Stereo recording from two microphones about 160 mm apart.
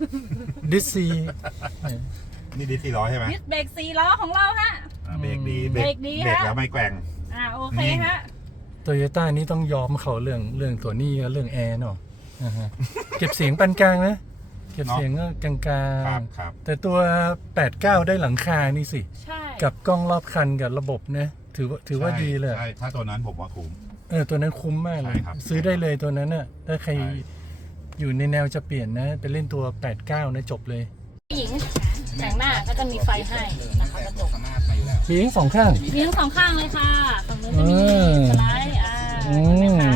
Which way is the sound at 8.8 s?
10° right (ahead or behind).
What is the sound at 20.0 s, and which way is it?
Speech, 15° right (ahead or behind).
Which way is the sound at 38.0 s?
40° right (ahead or behind).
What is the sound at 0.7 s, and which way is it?
Speech, 10° right (ahead or behind).